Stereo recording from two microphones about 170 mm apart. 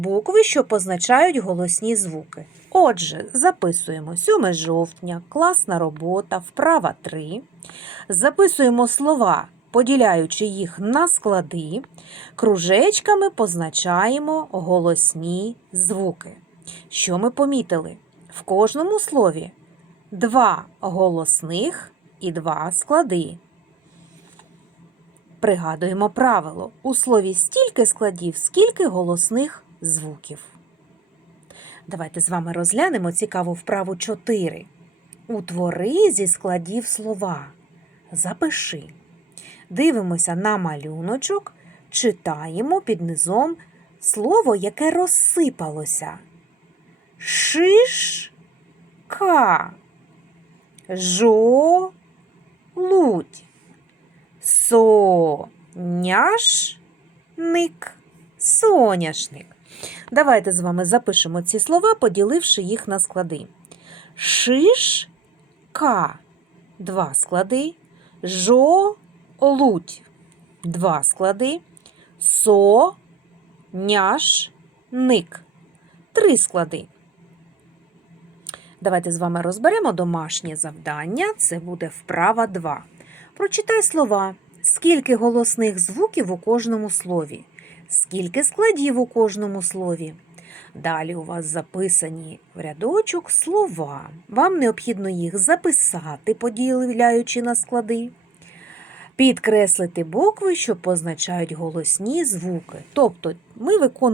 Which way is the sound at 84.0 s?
10° left (ahead or behind).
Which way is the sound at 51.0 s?
15° left (ahead or behind).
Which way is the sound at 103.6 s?
25° right (ahead or behind).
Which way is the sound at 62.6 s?
30° right (ahead or behind).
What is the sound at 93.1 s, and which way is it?
Speech, 25° left (ahead or behind).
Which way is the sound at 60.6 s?
25° right (ahead or behind).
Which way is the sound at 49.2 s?
15° left (ahead or behind).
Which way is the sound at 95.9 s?
15° left (ahead or behind).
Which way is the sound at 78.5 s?
25° right (ahead or behind).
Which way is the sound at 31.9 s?
5° right (ahead or behind).